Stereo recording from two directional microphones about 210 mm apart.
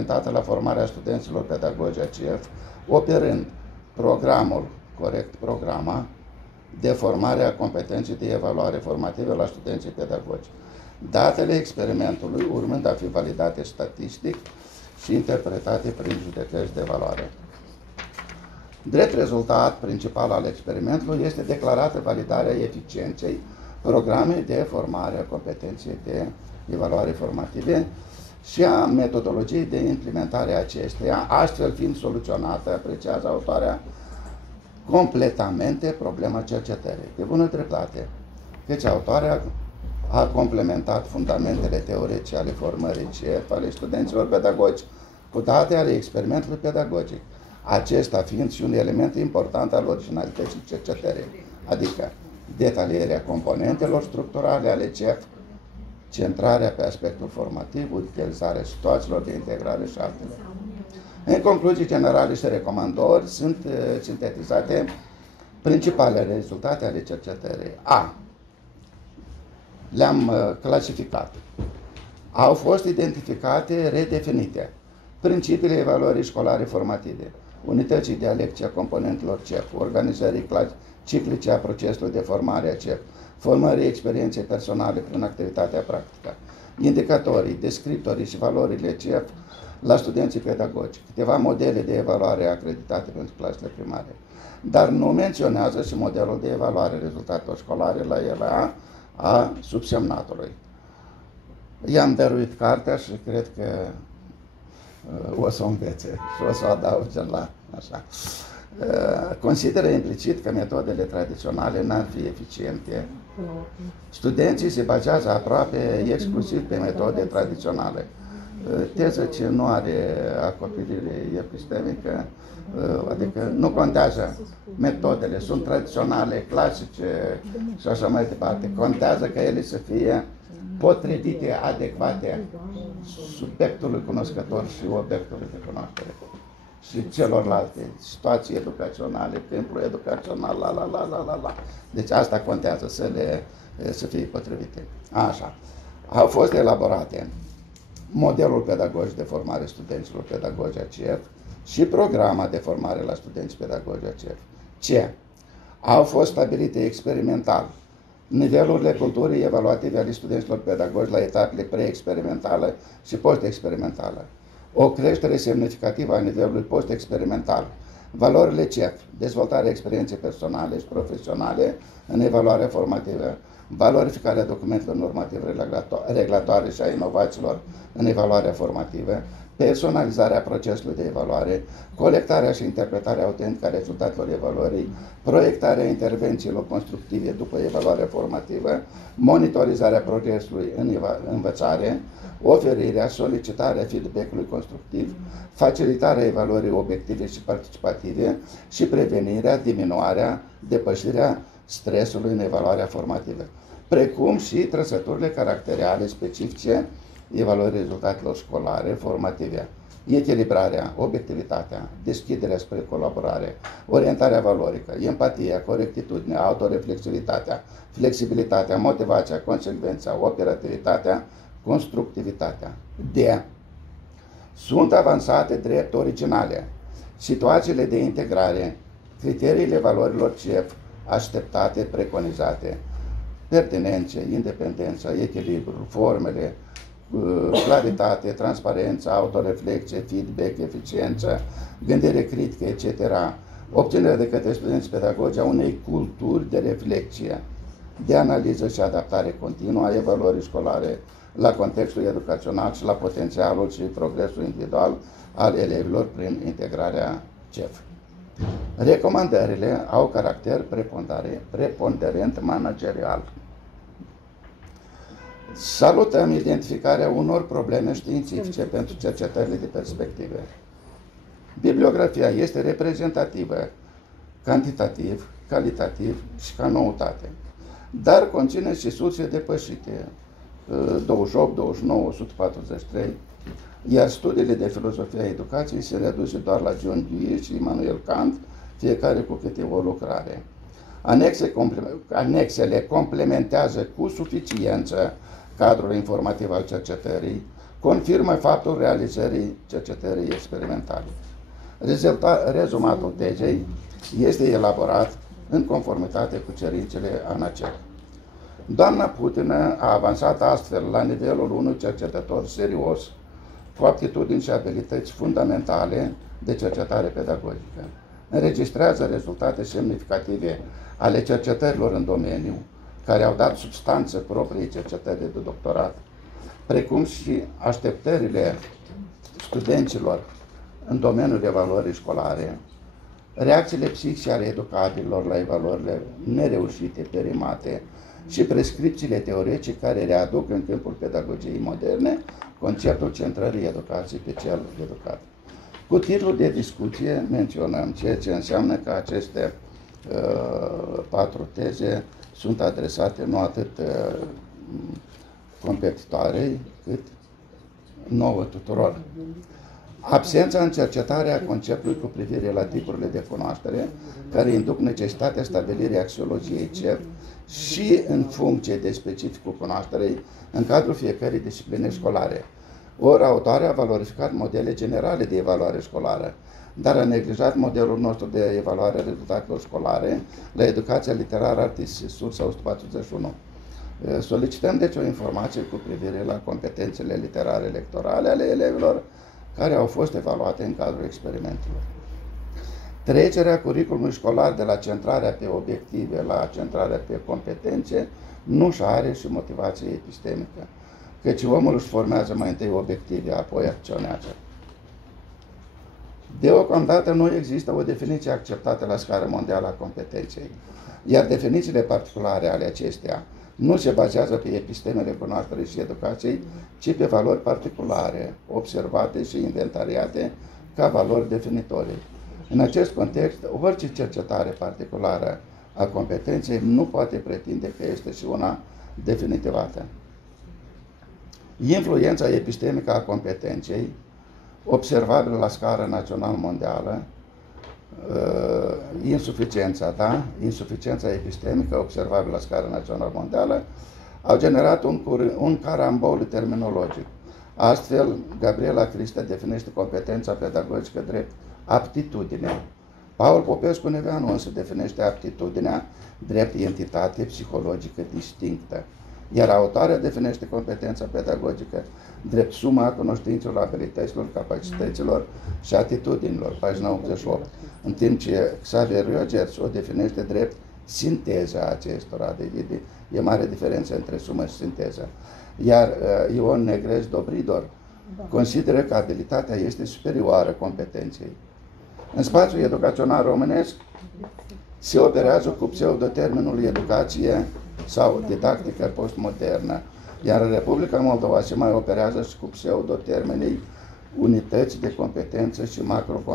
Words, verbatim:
la formarea studenților pedagogi A C F, operând programul corect programa de formare a competenței de evaluare formative la studenții pedagogi. Datele experimentului urmând a fi validate statistic și interpretate prin judecăți de evaluare. Drept rezultat principal al experimentului este declarată validarea eficienței programei de formare a competenței de evaluare formative și a metodologiei de implementare a acesteia, astfel fiind soluționată, apreciază autoarea, completamente problema cercetării. Pe bună dreptate, căci autoarea a complementat fundamentele teoretice ale formării C F ale studenților pedagogi cu date ale experimentului pedagogic, acesta fiind și un element important al originalității cercetării, adică detalierea componentelor structurale ale C F, centrarea pe aspectul formativ, utilizarea situațiilor de integrare și altele. În concluzii generale și recomandări sunt sintetizate principalele rezultate ale cercetării. A. Le-am clasificat. Au fost identificate, redefinite principiile evaluării școlare formative, unității de alecție a componentelor C F, organizării ciclice a procesului de formare a C F, formării experienței personale prin activitatea practică, indicatorii, descriptorii și valorile C F la studenții pedagogi, câteva modele de evaluare acreditate pentru clasele primare, dar nu menționează și modelul de evaluare rezultatelor școlare la L A a subsemnatului. I-am dăruit cartea și cred că uh, o să o învețe și o să o adauge la așa. Uh, consideră implicit că metodele tradiționale n-ar fi eficiente. Studenții se bazează aproape exclusiv pe metode tradiționale. Uh, teză ce nu are acoperire epistemică, uh, adică nu contează metodele, sunt tradiționale, clasice și așa mai departe. Contează că ele să fie potrivite, adecvate subiectului cunoscător și obiectului de cunoaștere și celorlalte situații educaționale, timpul educațional, la, la, la, la, la, la. Deci asta contează, să, le, să fie potrivite. Așa. Au fost elaborate modelul pedagogic de formare studenților pedagogi A C F și programa de formare la studenți pedagogi A C F. C. Au fost stabilite experimental nivelurile culturii evaluative ale studenților pedagogi la etapele pre-experimentale și post-experimentale. O creștere semnificativă a nivelului post-experimental. Valorile C F, dezvoltarea experienței personale și profesionale în evaluarea formativă, valorificarea documentelor normative reglatoare și a inovațiilor în evaluarea formativă, personalizarea procesului de evaluare, colectarea și interpretarea autentică a rezultatelor evaluării, proiectarea intervențiilor constructive după evaluarea formativă, monitorizarea progresului în învățare, oferirea, solicitarea feedback-ului constructiv, facilitarea evaluării obiective și participative și prevenirea, diminuarea, depășirea stresului în evaluarea formativă, precum și trăsăturile caracteriale specifice evaluării rezultatelor școlare formative, echilibrarea, obiectivitatea, deschiderea spre colaborare, orientarea valorică, empatia, corectitudinea, autoreflexivitatea, flexibilitatea, motivația, consecvența, operativitatea, constructivitatea. D. Sunt avansate drept originale situațiile de integrare, criteriile valorilor C F așteptate, preconizate, pertinențe, independența, echilibru, formele, claritate, transparență, autoreflexie, feedback, eficiență, gândire critică, et cetera. Obținerea de către studenți pedagogi a unei culturi de reflexie, de analiză și adaptare continuă a evaluării școlare la contextul educațional și la potențialul și progresul individual al elevilor prin integrarea C F. Recomandările au caracter preponderent managerial. Salutăm identificarea unor probleme științifice pentru cercetările de perspective. Bibliografia este reprezentativă cantitativ, calitativ și ca noutate, dar conține și surse depășite, douăzeci și opt, douăzeci și nouă, o sută patruzeci și trei, iar studiile de filozofia educației se reduce doar la John Dewey și Immanuel Kant, fiecare cu câte o lucrare. Anexe, anexele complementează cu suficiență cadrul informativ al cercetării, confirmă faptul realizării cercetării experimentale. Rezulta, rezumatul tezei este elaborat în conformitate cu cerințele ANACEC. Doamna Putină a avansat astfel la nivelul unui cercetător serios, cu aptitudini și abilități fundamentale de cercetare pedagogică. Înregistrează rezultate semnificative ale cercetărilor în domeniu, care au dat substanță propriei cercetări de doctorat, precum și așteptările studenților în domeniul evaluării școlare, reacțiile psihice ale educabililor la evaluările nereușite, perimate și prescripțiile teoretice care readuc în câmpul pedagogiei moderne conceptul centrării educației pe cel educat. Cu titlul de discuție menționăm ceea ce înseamnă că aceste uh, patru teze sunt adresate nu atât uh, competitoarei, cât nouă tuturor. Absența în cercetare a conceptului cu privire la tipurile de cunoaștere, care induc necesitatea stabilirii axiologiei C E P și în funcție de specificul cunoașterei în cadrul fiecărei discipline școlare. Ori autoarea a valorificat modele generale de evaluare școlară, dar a neglijat modelul nostru de evaluare a rezultatelor școlare la educația literară artistică, sursa o sută patruzeci și unu. Solicităm deci o informație cu privire la competențele literare electorale ale elevilor care au fost evaluate în cadrul experimentelor. Trecerea curriculumului școlar de la centrarea pe obiective la centrarea pe competențe nu și are și motivație epistemică, căci omul își formează mai întâi obiective, apoi acționează. Deocamdată nu există o definiție acceptată la scară mondială a competenței, iar definițiile particulare ale acesteia nu se bazează pe epistemele cunoașterii și educației, ci pe valori particulare, observate și inventariate ca valori definitorii. În acest context, orice cercetare particulară a competenței nu poate pretinde că este și una definitivată. Influența epistemică a competenței, observabilă la scară național-mondială, uh, insuficiența, da? Insuficiența epistemică, observabilă la scară național-mondială, au generat un, un carambol terminologic. Astfel, Gabriela Cristea definește competența pedagogică drept aptitudine. Paul Popescu Neveanu însă definește aptitudinea drept entitate psihologică distinctă, iar autoarea definește competența pedagogică drept suma cunoștințelor, abilităților, capacităților și atitudinilor, pagina optzeci și opt, în timp ce Xavier Rogers o definește drept sinteza acestora. Deci e mare diferență între sumă și sinteză. Iar uh, Ion Negreș Dobridor da. consideră că abilitatea este superioară competenței. În spațiul educațional românesc se operează cu pseudotermenul educație sau didactică postmodernă, iar în Republica Moldova se mai operează și cu pseudotermenii unități de competență și macro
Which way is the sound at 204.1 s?
20° left (ahead or behind).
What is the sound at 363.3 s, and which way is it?
Speech, 20° left (ahead or behind).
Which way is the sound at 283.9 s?
20° left (ahead or behind).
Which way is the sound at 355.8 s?
15° left (ahead or behind).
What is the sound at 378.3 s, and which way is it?
Speech, 20° left (ahead or behind).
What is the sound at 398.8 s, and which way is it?
Speech, 15° left (ahead or behind).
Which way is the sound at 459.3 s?
15° left (ahead or behind).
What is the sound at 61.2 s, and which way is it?
Speech, 20° left (ahead or behind).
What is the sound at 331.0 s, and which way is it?
Speech, 20° left (ahead or behind).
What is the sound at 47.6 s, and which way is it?
Speech, 20° left (ahead or behind).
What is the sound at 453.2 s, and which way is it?
Speech, 15° left (ahead or behind).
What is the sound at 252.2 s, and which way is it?
Speech, 20° left (ahead or behind).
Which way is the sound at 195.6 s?
20° left (ahead or behind).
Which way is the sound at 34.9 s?
20° left (ahead or behind).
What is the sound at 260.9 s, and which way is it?
Speech, 20° left (ahead or behind).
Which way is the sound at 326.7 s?
20° left (ahead or behind).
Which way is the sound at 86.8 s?
20° left (ahead or behind).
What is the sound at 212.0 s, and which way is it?
Speech, 20° left (ahead or behind).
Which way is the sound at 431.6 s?
15° left (ahead or behind).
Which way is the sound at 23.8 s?
20° left (ahead or behind).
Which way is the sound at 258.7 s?
15° left (ahead or behind).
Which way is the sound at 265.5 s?
20° left (ahead or behind).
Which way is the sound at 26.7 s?
20° left (ahead or behind).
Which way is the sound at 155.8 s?
20° left (ahead or behind).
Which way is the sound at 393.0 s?
15° left (ahead or behind).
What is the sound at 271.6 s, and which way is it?
Speech, 20° left (ahead or behind).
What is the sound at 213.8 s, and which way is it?
Speech, 20° left (ahead or behind).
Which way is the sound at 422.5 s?
20° left (ahead or behind).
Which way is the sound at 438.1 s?
20° left (ahead or behind).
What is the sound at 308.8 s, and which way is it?
Speech, 15° left (ahead or behind).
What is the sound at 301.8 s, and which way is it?
Speech, 15° left (ahead or behind).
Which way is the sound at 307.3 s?
20° left (ahead or behind).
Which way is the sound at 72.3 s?
20° left (ahead or behind).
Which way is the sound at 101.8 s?
15° left (ahead or behind).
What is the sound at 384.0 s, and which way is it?
Speech, 20° left (ahead or behind).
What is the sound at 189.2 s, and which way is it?
Speech, 20° left (ahead or behind).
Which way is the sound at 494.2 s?
15° left (ahead or behind).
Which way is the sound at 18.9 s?
20° left (ahead or behind).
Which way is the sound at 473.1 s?
15° left (ahead or behind).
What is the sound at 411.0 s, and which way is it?
Speech, 20° left (ahead or behind).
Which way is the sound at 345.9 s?
20° left (ahead or behind).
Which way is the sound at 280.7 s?
20° left (ahead or behind).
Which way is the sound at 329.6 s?
15° left (ahead or behind).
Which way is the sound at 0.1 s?
20° left (ahead or behind).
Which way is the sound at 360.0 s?
15° left (ahead or behind).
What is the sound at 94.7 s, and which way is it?
Speech, 20° left (ahead or behind).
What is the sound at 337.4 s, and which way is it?
Speech, 20° left (ahead or behind).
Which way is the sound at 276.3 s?
20° left (ahead or behind).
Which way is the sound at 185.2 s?
20° left (ahead or behind).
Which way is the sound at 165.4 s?
20° left (ahead or behind).